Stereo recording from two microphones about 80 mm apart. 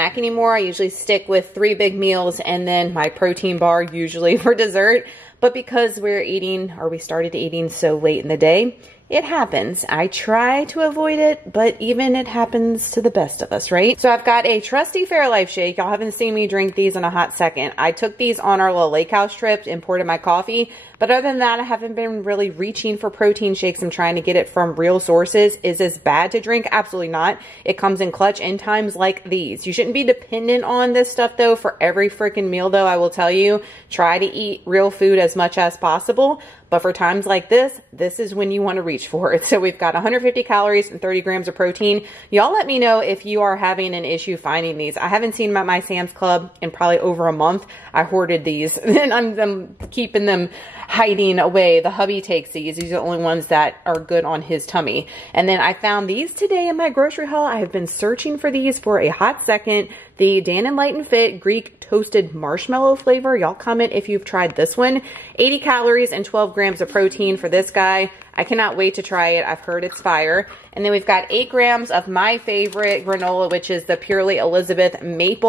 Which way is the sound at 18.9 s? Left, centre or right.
Centre.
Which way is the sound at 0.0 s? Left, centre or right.
Right.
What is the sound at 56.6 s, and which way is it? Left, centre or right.
A woman's voice, centre.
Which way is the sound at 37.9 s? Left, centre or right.
Right.